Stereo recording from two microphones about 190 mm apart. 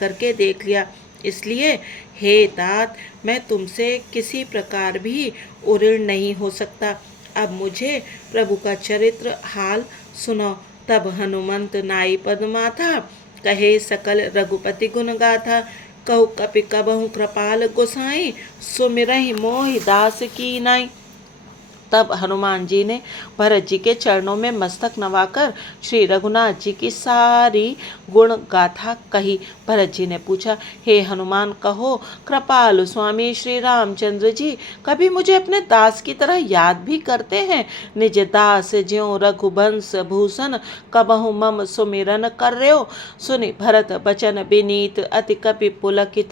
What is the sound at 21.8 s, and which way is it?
Speech, 20° left (ahead or behind).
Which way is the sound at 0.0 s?
45° left (ahead or behind).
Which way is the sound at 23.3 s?
20° left (ahead or behind).